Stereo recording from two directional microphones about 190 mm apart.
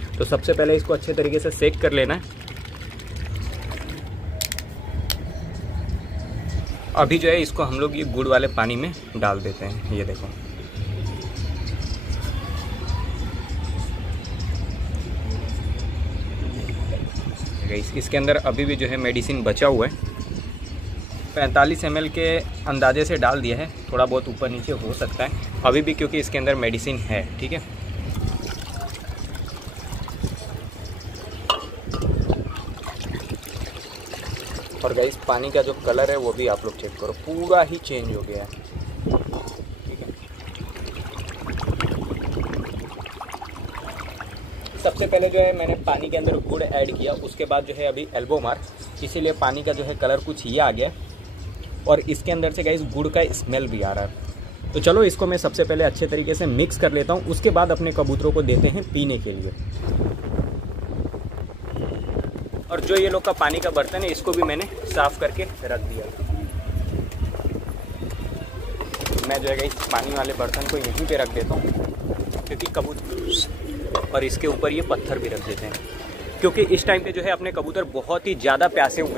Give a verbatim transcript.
तो सबसे पहले इसको अच्छे तरीके से सेक कर लेना है। अभी जो है इसको हम लोग ये गुड़ वाले पानी में डाल देते हैं। ये देखो, इसके अंदर अभी भी जो है मेडिसिन बचा हुआ है। पैंतालीस एम एल के अंदाजे से डाल दिया है, थोड़ा बहुत ऊपर नीचे हो सकता है अभी भी, क्योंकि इसके अंदर मेडिसिन है। ठीक है, और गाइस पानी का जो कलर है वो भी आप लोग चेक करो, पूरा ही चेंज हो गया है। ठीक है, सबसे पहले जो है मैंने पानी के अंदर गुड़ ऐड किया, उसके बाद जो है अभी एल्बो मार्क, इसीलिए पानी का जो है कलर कुछ ये आ गया और इसके अंदर से गाइस गुड़ का स्मेल भी आ रहा है। तो चलो इसको मैं सबसे पहले अच्छे तरीके से मिक्स कर लेता हूँ, उसके बाद अपने कबूतरों को देते हैं पीने के लिए। और जो ये लोग का पानी का बर्तन है इसको भी मैंने साफ करके रख दिया। मैं जो है इस पानी वाले बर्तन को यहीं पे रख देता हूँ, क्योंकि कबूतर, और इसके ऊपर ये पत्थर भी रख देते हैं, क्योंकि इस टाइम पे जो है अपने कबूतर बहुत ही ज़्यादा प्यासे हुए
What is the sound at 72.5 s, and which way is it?
Speech, 5° right (ahead or behind).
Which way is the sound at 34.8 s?
30° right (ahead or behind).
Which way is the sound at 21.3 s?
5° right (ahead or behind).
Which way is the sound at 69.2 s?
5° right (ahead or behind).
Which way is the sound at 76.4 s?
10° right (ahead or behind).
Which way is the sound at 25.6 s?
5° left (ahead or behind).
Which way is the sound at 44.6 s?
30° right (ahead or behind).